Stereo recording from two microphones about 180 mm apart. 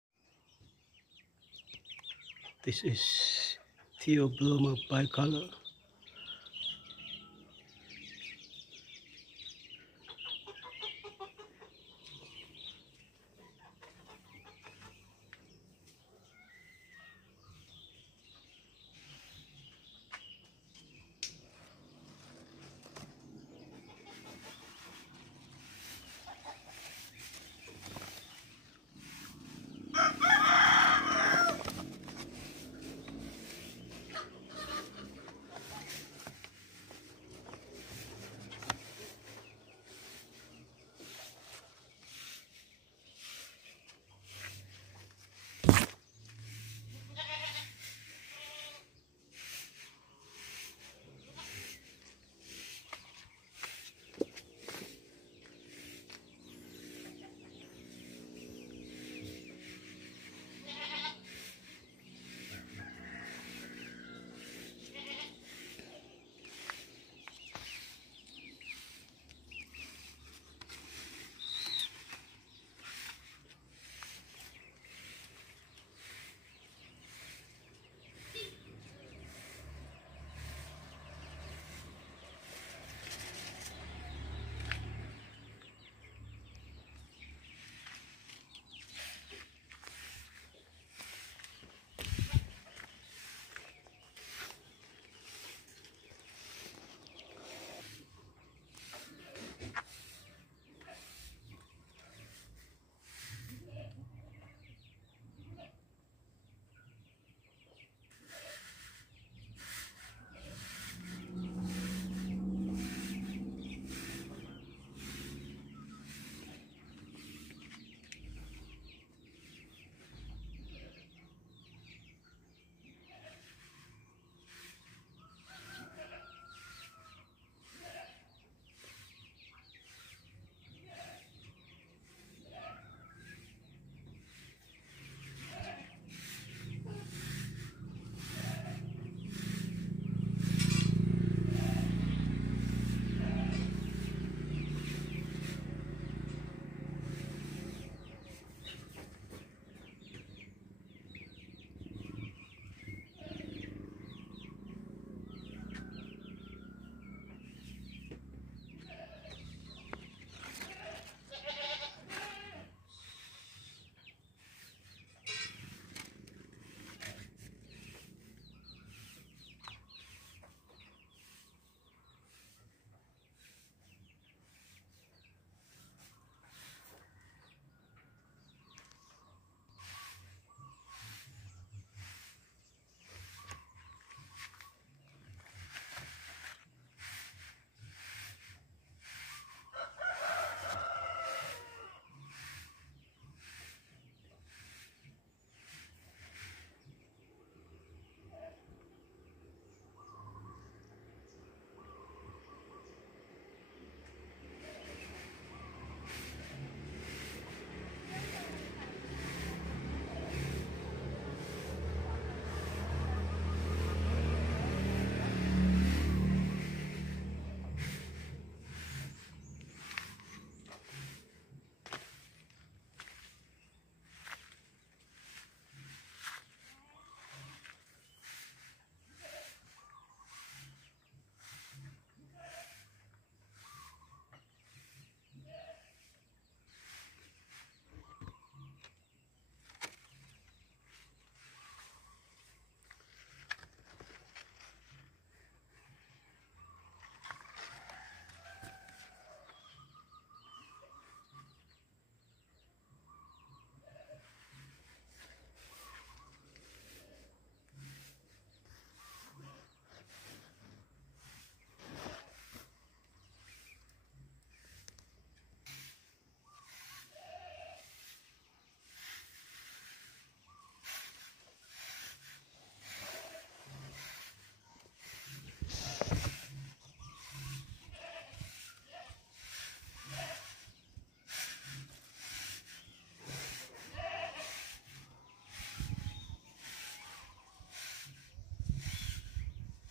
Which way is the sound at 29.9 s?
30° right (ahead or behind).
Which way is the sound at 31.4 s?
35° right (ahead or behind).